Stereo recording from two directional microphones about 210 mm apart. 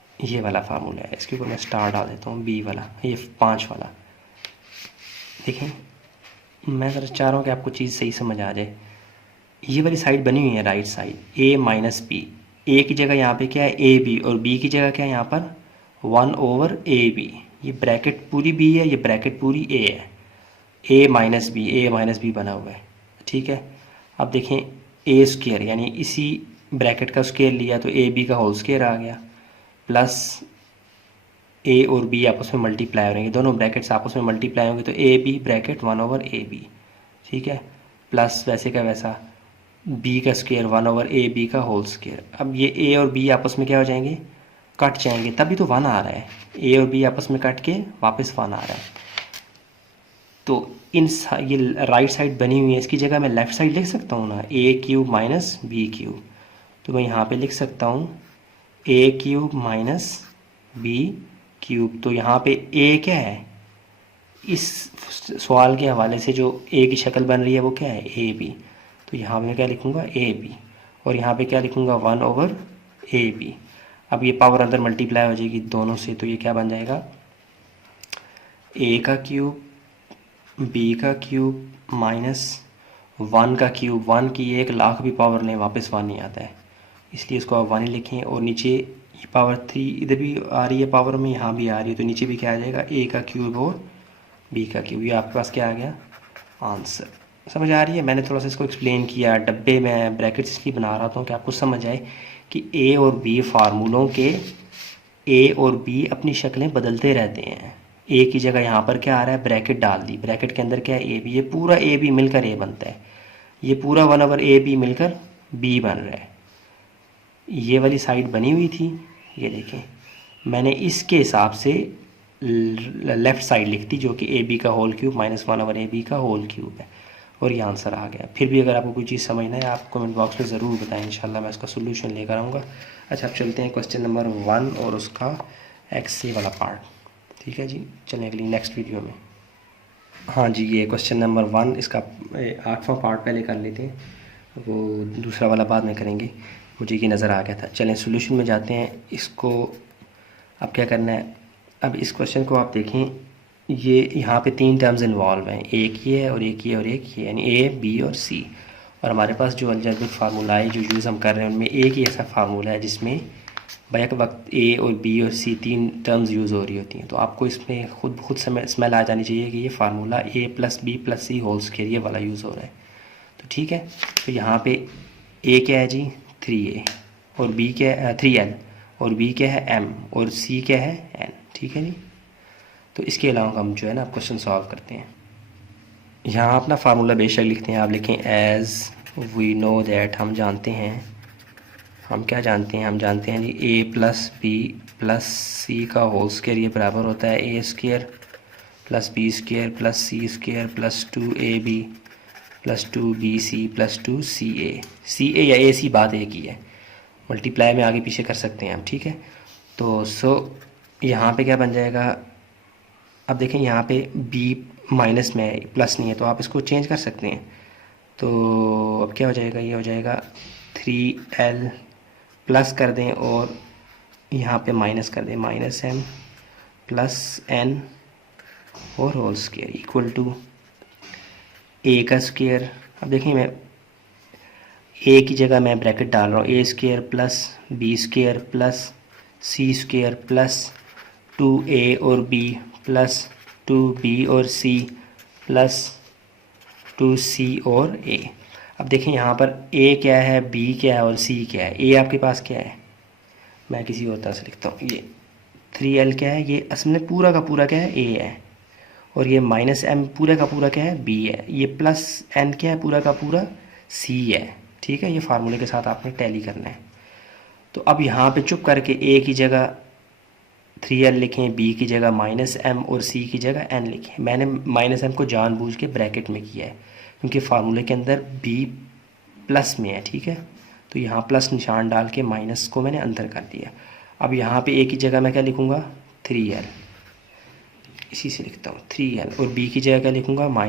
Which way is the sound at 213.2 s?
45° right (ahead or behind).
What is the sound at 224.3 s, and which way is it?
Speech, 40° right (ahead or behind).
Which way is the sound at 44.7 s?
30° right (ahead or behind).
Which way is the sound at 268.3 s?
40° right (ahead or behind).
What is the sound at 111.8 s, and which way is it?
Speech, 30° right (ahead or behind).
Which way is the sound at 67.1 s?
30° right (ahead or behind).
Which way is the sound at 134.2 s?
40° right (ahead or behind).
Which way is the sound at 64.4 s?
30° right (ahead or behind).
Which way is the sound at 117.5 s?
30° right (ahead or behind).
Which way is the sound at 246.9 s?
35° right (ahead or behind).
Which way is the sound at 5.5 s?
35° right (ahead or behind).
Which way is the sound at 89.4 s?
35° right (ahead or behind).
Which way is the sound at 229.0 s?
45° right (ahead or behind).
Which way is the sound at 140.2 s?
45° right (ahead or behind).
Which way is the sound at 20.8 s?
30° right (ahead or behind).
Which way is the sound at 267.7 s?
35° right (ahead or behind).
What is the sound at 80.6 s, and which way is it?
Speech, 35° right (ahead or behind).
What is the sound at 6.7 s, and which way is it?
A man's voice, 30° right (ahead or behind).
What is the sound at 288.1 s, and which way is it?
Speech, 40° right (ahead or behind).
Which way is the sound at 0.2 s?
30° right (ahead or behind).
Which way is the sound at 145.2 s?
45° right (ahead or behind).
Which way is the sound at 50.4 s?
30° right (ahead or behind).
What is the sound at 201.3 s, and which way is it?
Speech, 45° right (ahead or behind).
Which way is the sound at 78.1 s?
35° right (ahead or behind).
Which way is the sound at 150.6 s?
45° right (ahead or behind).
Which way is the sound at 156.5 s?
40° right (ahead or behind).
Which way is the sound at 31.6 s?
30° right (ahead or behind).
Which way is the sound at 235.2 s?
40° right (ahead or behind).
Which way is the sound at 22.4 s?
30° right (ahead or behind).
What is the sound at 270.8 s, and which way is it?
Speech, 40° right (ahead or behind).